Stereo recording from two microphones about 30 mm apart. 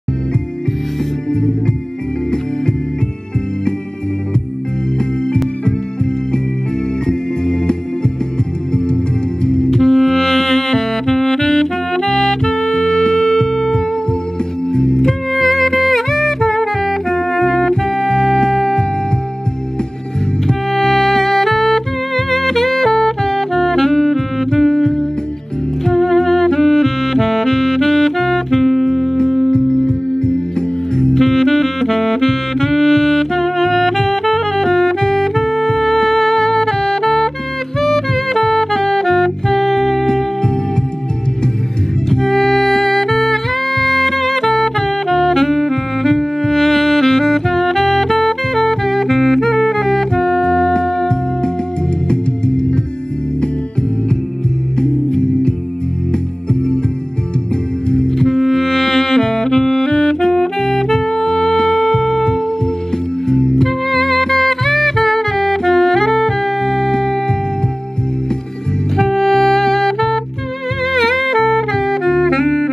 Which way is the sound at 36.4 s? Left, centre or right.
Centre.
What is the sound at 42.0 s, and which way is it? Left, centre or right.
Music, centre.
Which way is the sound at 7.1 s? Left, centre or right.
Left.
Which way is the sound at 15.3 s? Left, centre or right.
Centre.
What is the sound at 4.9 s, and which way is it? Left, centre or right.
Music, left.